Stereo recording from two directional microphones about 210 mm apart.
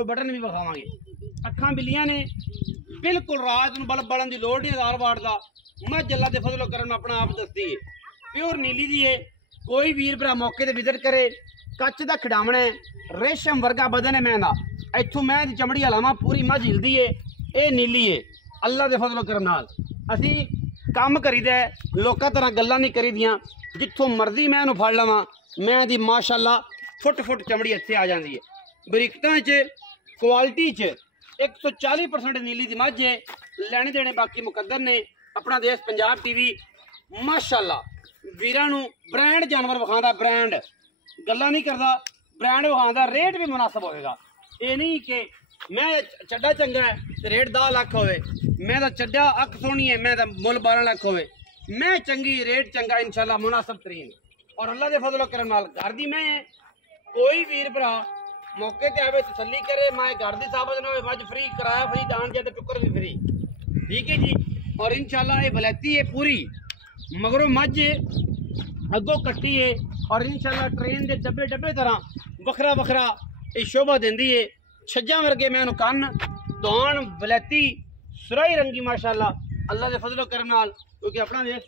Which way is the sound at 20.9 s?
15° left (ahead or behind).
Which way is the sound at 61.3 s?
25° left (ahead or behind).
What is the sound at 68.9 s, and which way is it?
A man's voice, 35° left (ahead or behind).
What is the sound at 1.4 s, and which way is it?
Speech, 30° left (ahead or behind).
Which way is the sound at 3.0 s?
30° left (ahead or behind).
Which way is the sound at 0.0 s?
40° left (ahead or behind).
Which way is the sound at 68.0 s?
15° left (ahead or behind).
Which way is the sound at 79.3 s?
15° left (ahead or behind).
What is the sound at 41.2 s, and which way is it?
A man's voice, 35° left (ahead or behind).